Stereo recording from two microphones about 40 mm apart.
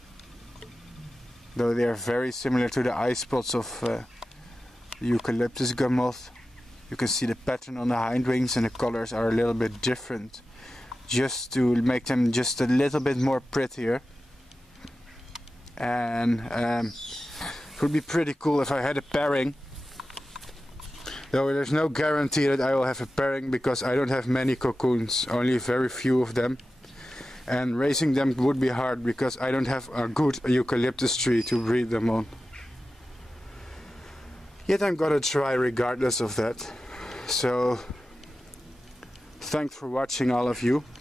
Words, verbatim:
though they are very similar to the eye spots of uh, the eucalyptus gumoth. You can see the pattern on the hind wings, and the colors are a little bit different, just to make them just a little bit more prettier. And um, it would be pretty cool if I had a pairing, though there's no guarantee that I will have a pairing, because I don't have many cocoons, only very few of them. And raising them would be hard, because I don't have a good eucalyptus tree to breed them on. Yet I'm gonna try regardless of that. So, thanks for watching, all of you.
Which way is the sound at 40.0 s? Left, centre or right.
Centre.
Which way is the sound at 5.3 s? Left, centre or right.
Centre.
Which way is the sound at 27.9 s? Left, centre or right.
Centre.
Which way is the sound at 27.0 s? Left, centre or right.
Centre.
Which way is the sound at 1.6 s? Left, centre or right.
Centre.